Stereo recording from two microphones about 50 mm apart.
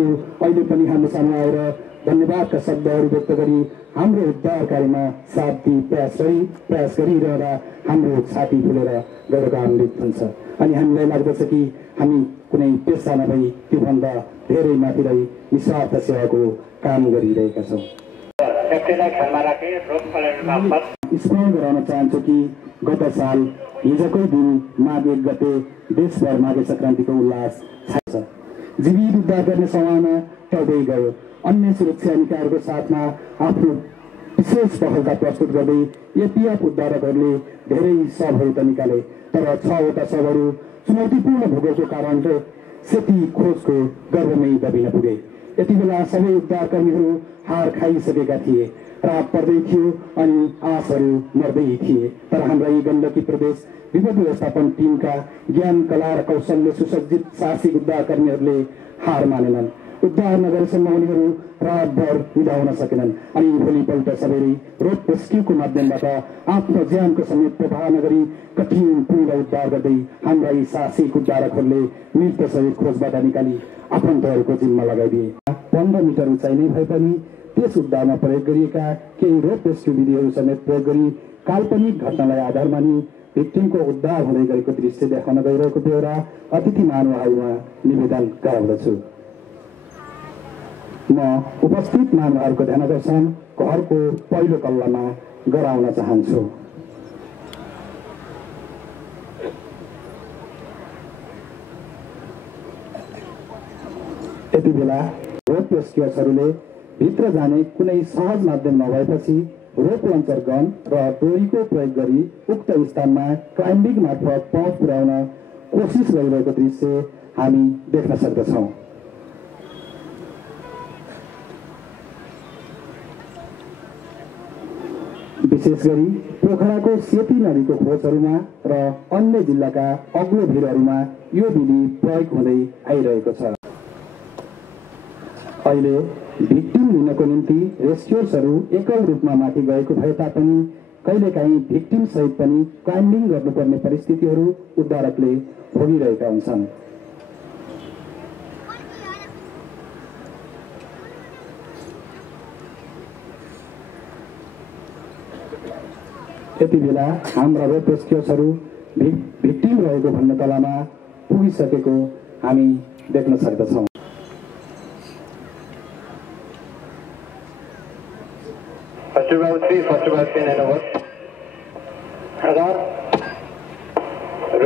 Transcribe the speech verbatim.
पहिले पनि हाम्रो सामु आएर धन्यवादका शब्दहरू व्यक्त गरी हाम्रो उद्धार कार्यमा साथ दिई प्रयास गरी प्रयास गरिरहँदा हाम्रो छाती फुलेर गौरवान्वित हुन्छ अनि हामीलाई लाग्दछ कि हामी कुनै पेशा नभई त्योभन्दा धेरै माथि रही निस्वार्थ सेवाको काम गरिरहेका छौँ। स्मरण गराउन चाहन्छु कि गत साल हिजोकै दिन माघ एक गते देशभर माघे संक्रान्तिको उल्लास छ। जीवित उद्धार गर्ने समयमा टर्दै गयो। अन्य सुरक्षा निकायहरूको साथमा आफ्नो विशेष पहलका प्रस्तुत गर्दै एपीएफ उद्धारकहरूले धेरै शवहरू त निकाले, तर छवटा शवहरू चुनौतीपूर्ण भूगोलको कारणले सेती खोजको गर्भमै दबिन पुगे। यति बेला सबै उद्धारकर्मीहरू हार खाइसकेका थिए। रात पर्दै थियो अनि आशहरू मर्दै थिए, तर हाम्रा यी गण्डकी प्रदेश विपद व्यवस्थापन टिमका ज्ञान कला र कौशलले सुसज्जित साहसिक उद्धारकर्मीहरूले हार मानेनन्। उद्धार नगरेसम्म उनीहरू रातभर निधाउन सकेनन् अनि भोलिपल्ट सबैले रोड रेस्क्युको माध्यमबाट आफ्नो ज्यानको समेत प्रवाह नगरी कठिन पूर्ण उद्धार गर्दै हाम्रा यी साहसिक उद्धारकहरूले मृत शरीर खोजबाट निकाली आफन्तहरूको जिम्मा लगाइदिए। पन्ध्र मिटर उचाइ नै भए पनि त्यस उद्धारमा प्रयोग गरिएका केही रोड रेस्क्यु विधिहरू समेत प्रयोग गरी काल्पनिक घटनालाई आधार मानी भिक्टिमको उद्धार हुँदै गएको दृश्य देखाउन गइरहेको बेहोरा अतिथि महानुभावमा निवेदन गराउँदछु। म उपस्थित महानुभावको ध्यानाकर्षण घरको पहिलो कल्लामा गराउन चाहन्छु। यति बेला रोप रेस्क्युअर्सहरूले भित्र जाने कुनै सहज माध्यम नभएपछि रोप लन्चर गन र डोरीको प्रयोग गरी उक्त स्थानमा क्लाइम्बिङ मार्फत पहुँच पुर्याउन कोसिस गरिरहेको दृश्य हामी देख्न सक्दछौँ। विशेष गरी पोखराको सेती नदीको खोजहरूमा र अन्य जिल्लाका अग्लो भिरहरूमा यो विधि प्रयोग हुँदै आइरहेको छ। अहिले भिक्टिम लिनको निम्ति रेस्क्युअर्सहरू एकल रूपमा माथि गएको भए तापनि कहिलेकाहीँ भिक्टिम सहित पनि क्लाइम्बिङ गर्नुपर्ने परिस्थितिहरू उद्धारकले भोगिरहेका हुन्छन्। यति बेला हाम्रा रोप रेस्क्युअर्सहरू भिक्टिम रहेको भन्ने तलामा पुगिसकेको हामी देख्न सक्दछौँ। First about three, first about ten and over.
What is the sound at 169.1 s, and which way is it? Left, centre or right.
A man's voice, right.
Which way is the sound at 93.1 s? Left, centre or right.
Right.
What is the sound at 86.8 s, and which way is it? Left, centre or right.
A man's voice, right.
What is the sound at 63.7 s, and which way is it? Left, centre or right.
A man's voice, right.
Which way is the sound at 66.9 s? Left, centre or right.
Right.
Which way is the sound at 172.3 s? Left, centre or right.
Right.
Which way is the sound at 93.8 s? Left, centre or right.
Right.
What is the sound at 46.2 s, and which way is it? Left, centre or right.
A man's voice, right.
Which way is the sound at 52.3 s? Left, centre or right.
Right.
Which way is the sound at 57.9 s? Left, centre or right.
Right.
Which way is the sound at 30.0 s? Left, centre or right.
Right.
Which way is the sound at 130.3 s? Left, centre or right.
Right.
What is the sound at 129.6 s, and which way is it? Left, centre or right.
A man's voice, right.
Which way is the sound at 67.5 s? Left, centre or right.
Right.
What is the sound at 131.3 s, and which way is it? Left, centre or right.
A man's voice, right.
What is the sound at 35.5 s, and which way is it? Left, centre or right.
A man's voice, right.